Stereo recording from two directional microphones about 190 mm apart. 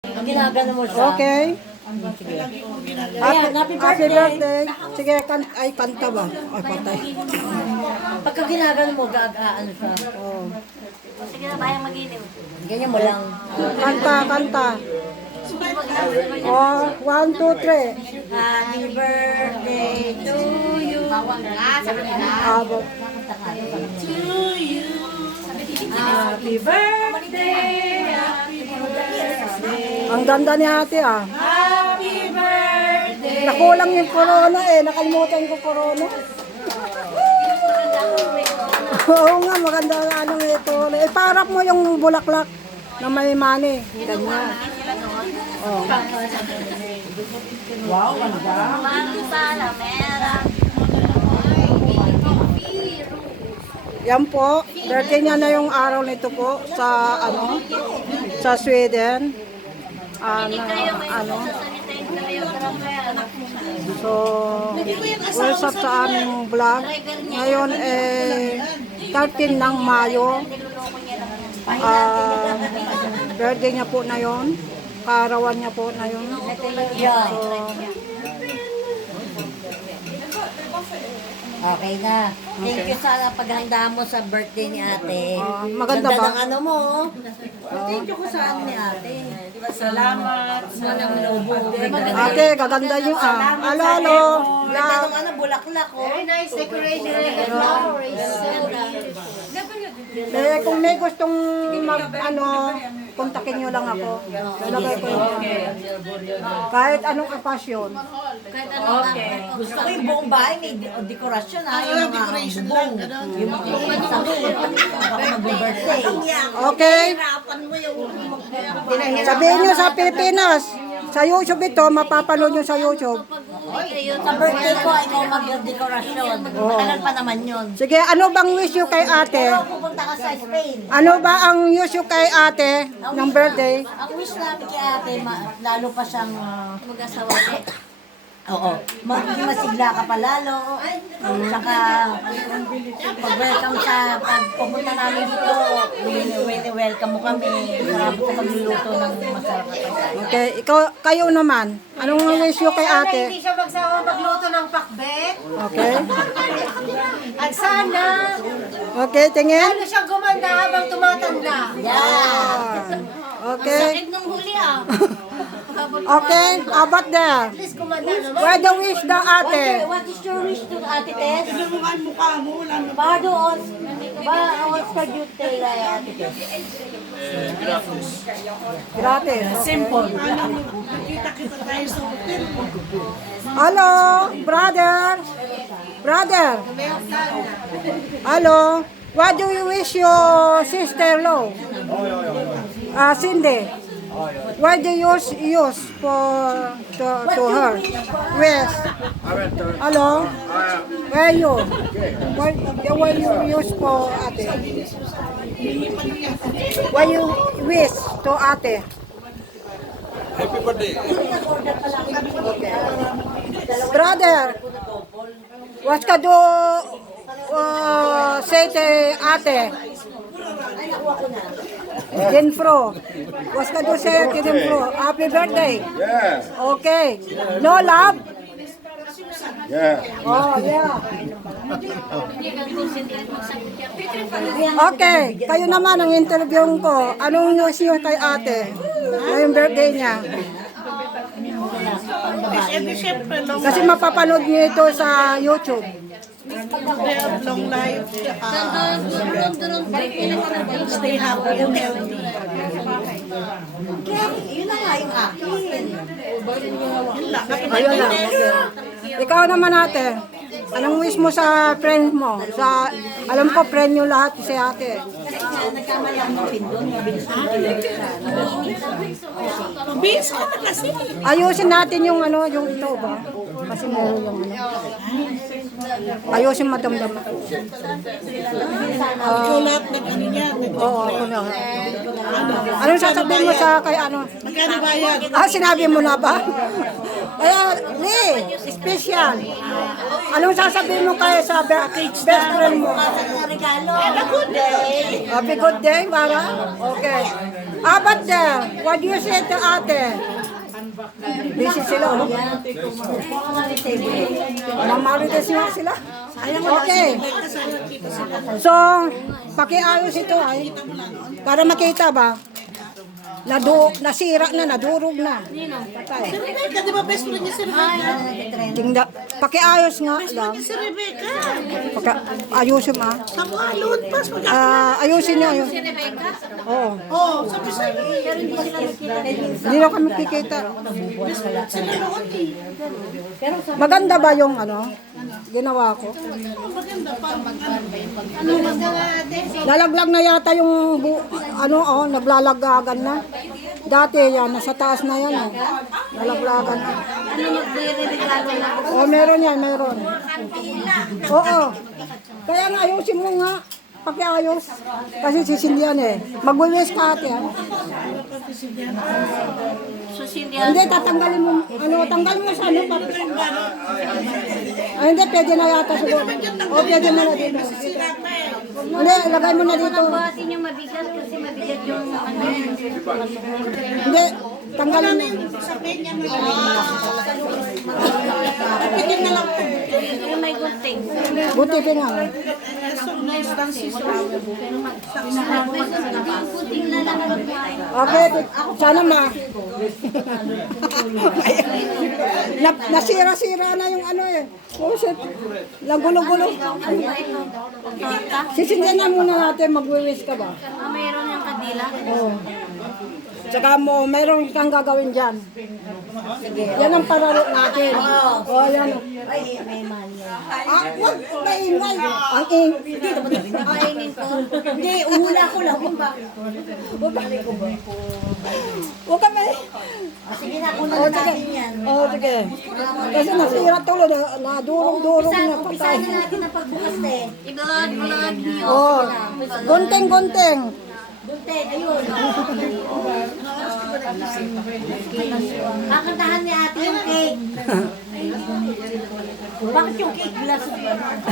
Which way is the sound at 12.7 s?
40° left (ahead or behind).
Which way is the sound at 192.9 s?
10° left (ahead or behind).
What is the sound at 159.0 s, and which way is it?
A woman's voice, centre (ahead or behind).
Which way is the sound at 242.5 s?
5° left (ahead or behind).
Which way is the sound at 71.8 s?
5° left (ahead or behind).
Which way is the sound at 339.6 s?
30° left (ahead or behind).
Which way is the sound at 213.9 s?
20° right (ahead or behind).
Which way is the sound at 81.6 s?
35° left (ahead or behind).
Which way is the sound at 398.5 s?
35° left (ahead or behind).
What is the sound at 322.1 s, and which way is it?
Speech, 35° right (ahead or behind).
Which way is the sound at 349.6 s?
20° left (ahead or behind).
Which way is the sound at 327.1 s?
20° left (ahead or behind).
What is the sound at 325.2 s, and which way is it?
A woman's voice, 40° right (ahead or behind).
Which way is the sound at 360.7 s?
30° left (ahead or behind).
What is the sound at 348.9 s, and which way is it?
A woman's voice, 40° left (ahead or behind).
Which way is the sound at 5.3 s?
50° right (ahead or behind).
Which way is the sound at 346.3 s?
15° left (ahead or behind).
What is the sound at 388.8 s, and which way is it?
Speech, 30° left (ahead or behind).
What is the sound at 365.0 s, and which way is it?
Speech, 30° left (ahead or behind).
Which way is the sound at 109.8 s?
45° left (ahead or behind).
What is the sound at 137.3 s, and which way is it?
Speech, 15° left (ahead or behind).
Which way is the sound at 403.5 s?
35° left (ahead or behind).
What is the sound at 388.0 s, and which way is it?
Speech, 10° left (ahead or behind).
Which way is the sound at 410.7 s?
35° left (ahead or behind).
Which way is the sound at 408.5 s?
30° left (ahead or behind).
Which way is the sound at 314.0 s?
45° right (ahead or behind).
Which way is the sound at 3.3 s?
30° left (ahead or behind).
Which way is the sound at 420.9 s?
25° left (ahead or behind).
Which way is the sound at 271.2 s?
Centre (ahead or behind).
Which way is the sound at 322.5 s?
50° right (ahead or behind).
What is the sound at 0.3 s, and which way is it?
A woman's voice, 40° left (ahead or behind).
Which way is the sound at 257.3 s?
Centre (ahead or behind).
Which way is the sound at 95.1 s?
45° left (ahead or behind).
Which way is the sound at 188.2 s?
Centre (ahead or behind).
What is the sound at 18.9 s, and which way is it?
Speech, 50° left (ahead or behind).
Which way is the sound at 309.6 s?
55° right (ahead or behind).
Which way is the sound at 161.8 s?
20° left (ahead or behind).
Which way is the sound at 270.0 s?
35° left (ahead or behind).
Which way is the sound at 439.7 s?
55° left (ahead or behind).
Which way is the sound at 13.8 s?
5° left (ahead or behind).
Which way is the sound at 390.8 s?
30° left (ahead or behind).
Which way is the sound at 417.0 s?
30° left (ahead or behind).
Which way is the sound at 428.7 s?
20° left (ahead or behind).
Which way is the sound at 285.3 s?
Centre (ahead or behind).